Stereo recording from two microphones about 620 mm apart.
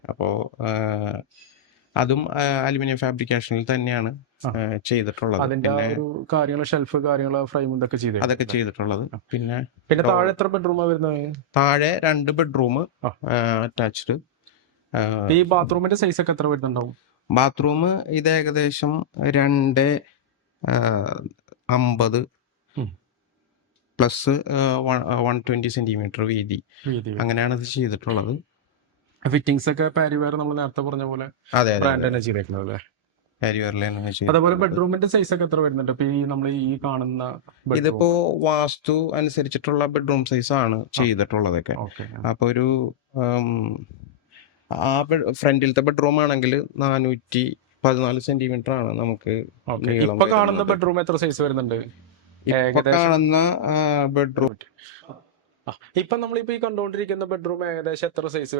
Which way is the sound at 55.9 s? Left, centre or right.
Right.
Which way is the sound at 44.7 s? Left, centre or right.
Left.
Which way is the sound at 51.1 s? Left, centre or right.
Right.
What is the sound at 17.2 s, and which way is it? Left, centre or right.
Speech, left.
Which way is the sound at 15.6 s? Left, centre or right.
Right.